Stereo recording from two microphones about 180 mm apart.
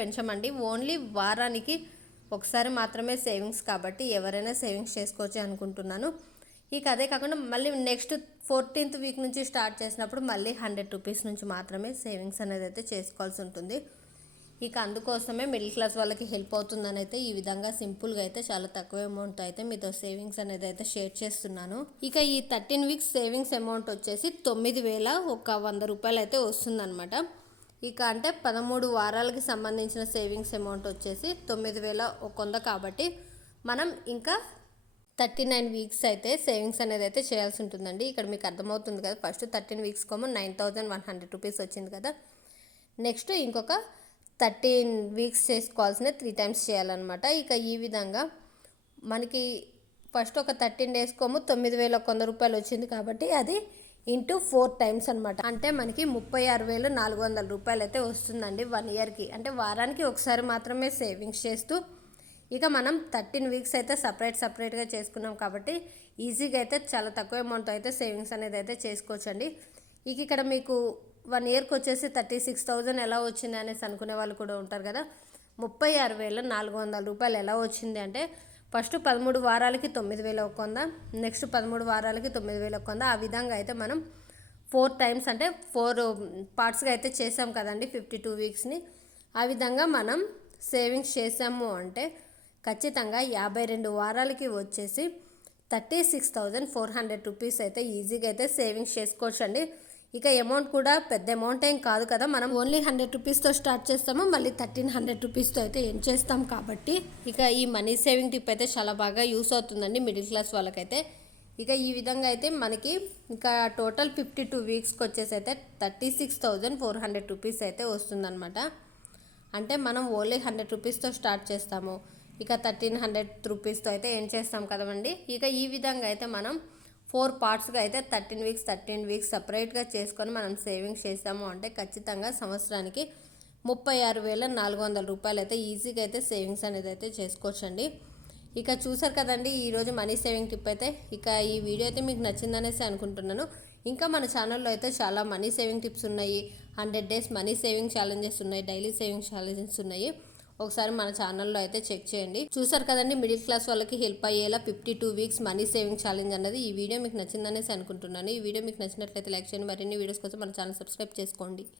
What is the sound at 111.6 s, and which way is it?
A woman's voice, 15° left (ahead or behind).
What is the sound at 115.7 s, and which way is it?
A woman's voice, 20° left (ahead or behind).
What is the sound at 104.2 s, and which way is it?
A woman's voice, 20° left (ahead or behind).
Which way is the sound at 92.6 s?
20° left (ahead or behind).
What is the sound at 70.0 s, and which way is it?
A woman's voice, 15° left (ahead or behind).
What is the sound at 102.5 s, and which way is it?
A woman's voice, 30° left (ahead or behind).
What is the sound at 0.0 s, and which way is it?
A woman's voice, 5° left (ahead or behind).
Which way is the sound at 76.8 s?
20° left (ahead or behind).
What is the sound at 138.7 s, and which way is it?
A woman's voice, 20° left (ahead or behind).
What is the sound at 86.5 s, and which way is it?
A woman's voice, 15° left (ahead or behind).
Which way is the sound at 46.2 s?
15° left (ahead or behind).